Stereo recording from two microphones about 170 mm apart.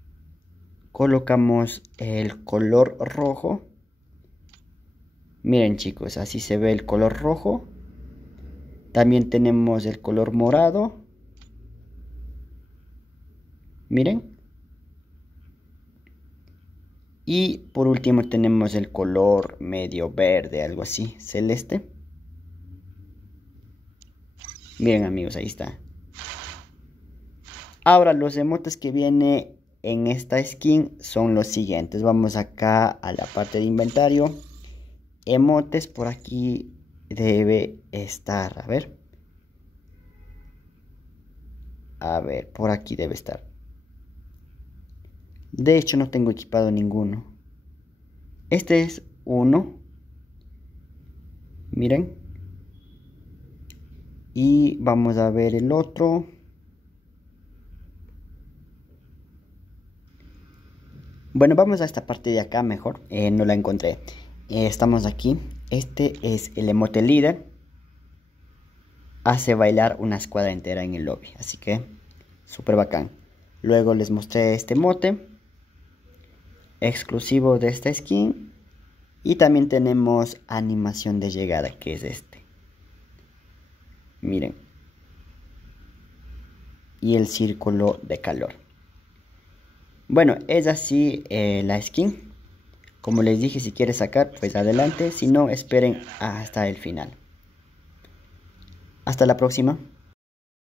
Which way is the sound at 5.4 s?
Centre (ahead or behind).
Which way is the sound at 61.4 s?
15° left (ahead or behind).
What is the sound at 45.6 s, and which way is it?
Speech, 20° left (ahead or behind).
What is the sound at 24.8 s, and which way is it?
Speech, 5° left (ahead or behind).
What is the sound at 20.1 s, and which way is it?
Speech, 10° left (ahead or behind).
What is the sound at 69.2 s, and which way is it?
Speech, 10° left (ahead or behind).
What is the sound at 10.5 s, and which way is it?
Speech, 10° left (ahead or behind).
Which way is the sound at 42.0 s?
15° left (ahead or behind).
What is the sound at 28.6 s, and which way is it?
Speech, 20° left (ahead or behind).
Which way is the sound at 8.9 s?
Centre (ahead or behind).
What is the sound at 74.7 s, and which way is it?
Speech, 5° left (ahead or behind).